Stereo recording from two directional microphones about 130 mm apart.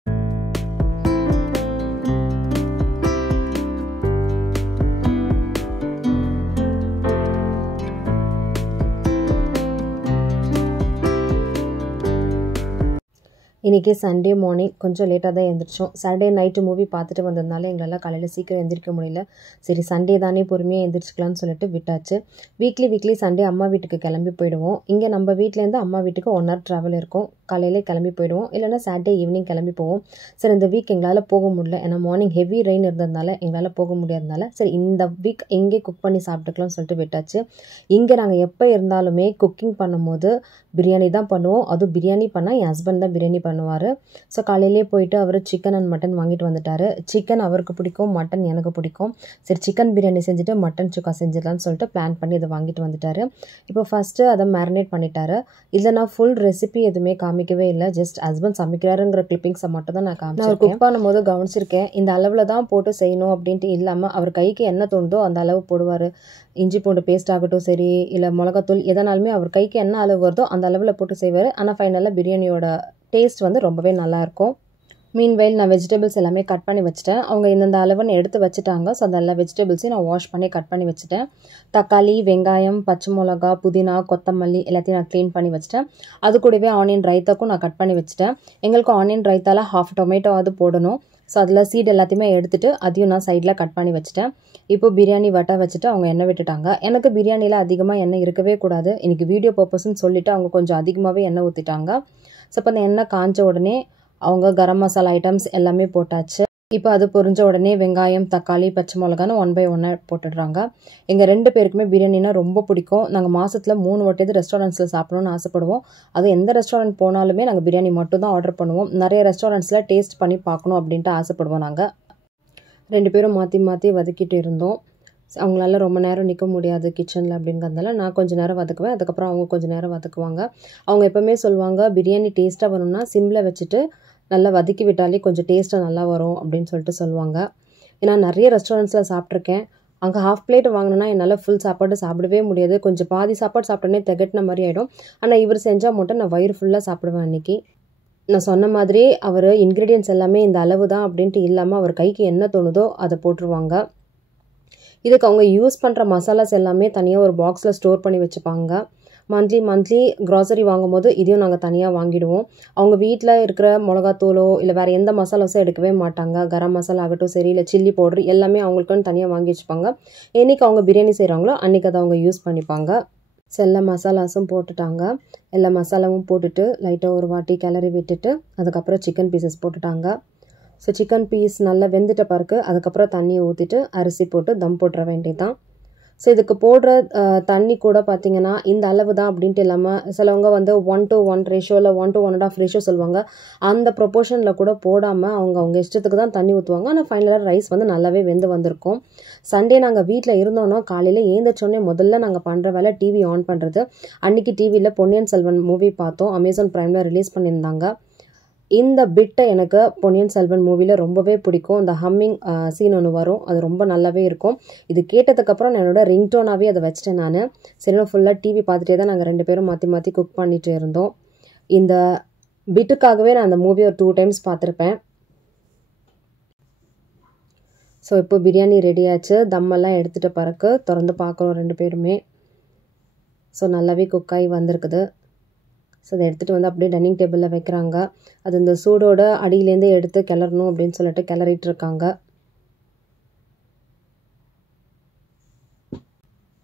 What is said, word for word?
இன்றைக்கி Sunday morning கொஞ்சம் லேட்டாக தான் எழுந்திரிச்சோம். சாட்டர்டே நைட்டு மூவி பார்த்துட்டு வந்ததுனால எங்களால் காலையில் சீக்கிரம் எழுந்திரிக்க முடியல. சரி சண்டே தானே பொறுமையாக எழுந்திரிச்சிக்கலான்னு சொல்லிட்டு விட்டாச்சு. வீக்லி வீக்லி சண்டே அம்மா வீட்டுக்கு கிளம்பி போயிடுவோம். இங்கே நம்ம வீட்டிலேருந்து அம்மா வீட்டுக்கு ஒன் ஹவர் ட்ராவல் இருக்கும். காலையில் கிளம்பி போயிடுவோம், இல்லைனா சாட்டர்டே ஈவினிங் கிளம்பி போவோம். சரி இந்த வீக் எங்களால் போக முடியல, ஏன்னா மார்னிங் ஹெவி ரெயின் இருந்ததுனால எங்களால் போக முடியாதனால சரி இந்த வீக் எங்கே குக் பண்ணி சாப்பிட்டுக்கலாம்னு சொல்லிட்டு விட்டாச்சு. இங்கே நாங்கள் எப்போ இருந்தாலுமே குக்கிங் பண்ணும்போது பிரியாணி தான் பண்ணுவோம். அதுவும் பிரியாணி பண்ணால் என் ஹஸ்பண்ட் தான் பிரியாணி பண்ணுவார். ஸோ காலையிலே போயிட்டு அவர் சிக்கன் அண்ட் மட்டன் வாங்கிட்டு வந்துட்டார். சிக்கன் அவருக்கு பிடிக்கும், மட்டன் எனக்கு பிடிக்கும். சரி சிக்கன் பிரியாணி செஞ்சுட்டு மட்டன் சுக்கா செஞ்சிடலான்னு சொல்லிட்டு பிளான் பண்ணி இதை வாங்கிட்டு வந்துட்டார். இப்போ ஃபஸ்ட்டு அதை மேரினேட் பண்ணிட்டாரு. இதில் நான் ஃபுல் ரெசிபி எதுவுமே காமிக்கவே இல்லை, ஜஸ்ட் ஹஸ்பண்ட் சமைக்கிறாருங்கிற கிளிப்பிங்ஸை மட்டும் தான் நான் காமிச்சேன். அவர் குக் பண்ணும்போது கவனிச்சிருக்கேன், இந்த அளவில் தான் போட்டு செய்யணும் அப்படின்ட்டு இல்லாமல் அவர் கைக்கு என்ன தோணுதோ அந்த அளவு போடுவார். இஞ்சி பூண்டு பேஸ்ட் ஆகட்டும் சரி, இல்லை மிளகாத்தூள் எதனாலுமே அவர் கைக்கு என்ன அளவு வருதோ அந்த அளவில் போட்டு செய்வார். ஆனால் ஃபைனலாக பிரியாணியோட டேஸ்ட் வந்து ரொம்பவே நல்லாயிருக்கும். மீன்வைல் நான் வெஜிடபிள்ஸ் எல்லாமே கட் பண்ணி வச்சுட்டேன். அவங்க இந்தந்த அளவுன்னு எடுத்து வச்சுட்டாங்க. ஸோ அந்த எல்லா வெஜிடபிள்ஸையும் நான் வாஷ் பண்ணி கட் பண்ணி வச்சுட்டேன். தக்காளி, வெங்காயம், பச்சை மிளகா, புதினா, கொத்தமல்லி எல்லாத்தையும் நான் க்ளீன் பண்ணி வச்சுட்டேன். அது கூடவே ஆனியன் ரைத்தாக்கும் நான் கட் பண்ணி வச்சுட்டேன். எங்களுக்கு ஆனியன் ரைத்தால ஹாஃப் டொமேட்டோ அது போடணும். ஸோ அதில் சீட் எல்லாத்தையுமே எடுத்துகிட்டு அதையும் நான் சைடில் கட் பண்ணி வச்சுட்டேன். இப்போ பிரியாணி வட்டை வச்சுட்டு அவங்க எண்ணெய் விட்டுட்டாங்க. எனக்கு பிரியாணியில் அதிகமாக எண்ணெய் இருக்கவே கூடாது, இன்றைக்கி வீடியோ பர்பஸ்ன்னு சொல்லிவிட்டு அவங்க கொஞ்சம் அதிகமாகவே எண்ணெய் ஊற்றிட்டாங்க. ஸோ இப்போ அந்த எண்ணெய் காஞ்ச உடனே அவங்க கரம் மசாலா ஐட்டம்ஸ் எல்லாமே போட்டாச்சு. இப்போ அது பொரிஞ்ச உடனே வெங்காயம், தக்காளி, பச்சை மிளகான்னு ஒன் பை ஒன்னாக போட்டுடுறாங்க. எங்கள் ரெண்டு பேருக்குமே பிரியாணினா ரொம்ப பிடிக்கும். நாங்கள் மாதத்தில் மூணு வாட்டியாவது ரெஸ்டாரண்ட்ஸில் சாப்பிடணும்னு ஆசைப்படுவோம். அது எந்த ரெஸ்டாரண்ட் போனாலுமே நாங்கள் பிரியாணி மட்டும் தான் ஆர்டர் பண்ணுவோம். நிறைய ரெஸ்டாரண்ட்ஸில் டேஸ்ட் பண்ணி பார்க்கணும் அப்படின்ட்டு ஆசைப்படுவோம். நாங்கள் ரெண்டு பேரும் மாற்றி மாற்றி வதக்கிட்டு இருந்தோம். அவங்களால ரொம்ப நேரம் நிற்க முடியாது கிச்சனில் அப்படிங்கிறதுனால நான் கொஞ்சம் நேரம் வதக்குவேன், அதுக்கப்புறம் அவங்க கொஞ்சம் நேரம் வதக்குவாங்க. அவங்க எப்போவுமே சொல்லுவாங்க பிரியாணி டேஸ்ட்டாக வரணும்னா சிம்மில் வச்சுட்டு நல்லா வதக்கி விட்டாலே கொஞ்சம் டேஸ்ட்டாக நல்லா வரும் அப்படின்னு சொல்லிட்டு சொல்லுவாங்க. ஏன்னா நிறைய ரெஸ்டாரண்ட்ஸில் சாப்பிட்ருக்கேன். அங்கே ஹாஃப் பிளேட் வாங்கினோன்னா என்னால் ஃபுல் சாப்பாடு சாப்பிடவே முடியாது. கொஞ்சம் பாதி சாப்பாடு சாப்பிட்டோன்னே திகட்டின மாதிரி ஆகிடும். ஆனால் இவர் செஞ்சால் மட்டும் நான் வயிறு ஃபுல்லாக சாப்பிடுவேன். அன்றைக்கி நான் சொன்ன மாதிரி அவர் இன்க்ரீடியன்ட்ஸ் எல்லாமே இந்த அளவு தான் அப்படின்ட்டு இல்லாமல் அவர் கைக்கு என்ன தோணுதோ அதை போட்டுருவாங்க. இதுக்கு அவங்க யூஸ் பண்ணுற மசாலாஸ் எல்லாமே தனியாக ஒரு பாக்ஸில் ஸ்டோர் பண்ணி வச்சுப்பாங்க. மந்த்லி மந்த்லி க்ராசரி வாங்கும் போது இதையும் நாங்கள் தனியாக வாங்கிடுவோம். அவங்க வீட்டில் இருக்கிற மிளகாத்தூளோ இல்லை வேறு எந்த மசாலாஸோ எடுக்கவே மாட்டாங்க. கரம் மசாலா ஆகட்டும் சரி, இல்லை சில்லி பவுடர் எல்லாமே அவங்களுக்குன்னு தனியாக வாங்கி வச்சுப்பாங்க. என்றைக்கு அவங்க பிரியாணி செய்கிறாங்களோ அன்றைக்கி அதை அவங்க யூஸ் பண்ணிப்பாங்க. எல்லா மசாலாஸும் போட்டுட்டாங்க. எல்லா மசாலாவும் போட்டுட்டு லைட்டாக ஒரு வாட்டி கிளறி விட்டுட்டு அதுக்கப்புறம் சிக்கன் பீசஸ் போட்டுட்டாங்க. ஸோ சிக்கன் பீஸ் நல்லா வெந்துட்ட பிறகு அதுக்கப்புறம் தண்ணியை ஊற்றிட்டு அரிசி போட்டு தம் போட்டுற வேண்டியதுதான். ஸோ இதுக்கு போடுற தண்ணி கூட பார்த்திங்கன்னா இந்த அளவு தான் அப்படின்ட்டு இல்லாமல் சிலவங்க வந்து ஒன் டு ஒன் ரேஷியோ இல்லை one to one and half ratio சொல்லுவாங்க. அந்த ப்ரொப்போர்ஷனில் கூட போடாமல் அவங்க அவங்க இஷ்டத்துக்கு தான் தண்ணி ஊற்றுவாங்க. ஆனால் ஃபைனலாக ரைஸ் வந்து நல்லாவே வெந்து வந்திருக்கும். சண்டே நாங்கள் வீட்டில் இருந்தோன்னா காலையில் ஏந்திரிச்சோடனே முதல்ல நாங்கள் பண்ணுற வேலை டிவி ஆன் பண்ணுறது. அன்றைக்கி டிவியில் பொன்னியின் செல்வன் மூவி பார்த்தோம், அமேசான் ப்ரைமில் ரிலீஸ் பண்ணியிருந்தாங்க. இந்த பிட்டை எனக்கு பொன்னியின் செல்வன் மூவியில் ரொம்பவே பிடிக்கும். இந்த ஹம்மிங் சீன் ஒன்று வரும், அது ரொம்ப நல்லாவே இருக்கும். இது கேட்டதுக்கப்புறம் நான் என்னோட ரிங்டோனாகவே அதை வச்சிட்டேன் நான். சரி ஃபுல்லாக டிவி பார்த்துட்டே தான் நாங்கள் ரெண்டு பேரும் மாற்றி மாற்றி குக் பண்ணிகிட்டு இருந்தோம். இந்த பிட்டுக்காகவே நான் அந்த மூவி ஒரு டூ டைம்ஸ் பார்த்துருப்பேன். ஸோ இப்போ பிரியாணி ரெடி ஆச்சு. தம்மெல்லாம் எடுத்துகிட்ட பிறகு திறந்து பார்க்குறோம் ரெண்டு பேருமே. ஸோ நல்லாவே குக்காகி வந்திருக்குது. ஸோ அதை எடுத்துகிட்டு வந்து அப்படியே டைனிங் டேபிளில் வைக்கிறாங்க. அது இந்த சூடோட அடியிலேருந்தே எடுத்து கிளறணும் அப்படின்னு சொல்லிட்டு கிளறிட்டு இருக்காங்க.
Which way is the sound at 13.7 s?
25° right (ahead or behind).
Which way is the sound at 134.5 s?
30° right (ahead or behind).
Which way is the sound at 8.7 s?
Centre (ahead or behind).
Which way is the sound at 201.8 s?
30° right (ahead or behind).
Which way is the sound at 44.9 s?
25° right (ahead or behind).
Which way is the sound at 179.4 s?
30° right (ahead or behind).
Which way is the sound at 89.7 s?
30° right (ahead or behind).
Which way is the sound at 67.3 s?
30° right (ahead or behind).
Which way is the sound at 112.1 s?
30° right (ahead or behind).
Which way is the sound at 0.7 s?
Centre (ahead or behind).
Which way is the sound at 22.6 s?
25° right (ahead or behind).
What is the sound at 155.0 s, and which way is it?
A woman's voice, 30° right (ahead or behind).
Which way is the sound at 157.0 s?
30° right (ahead or behind).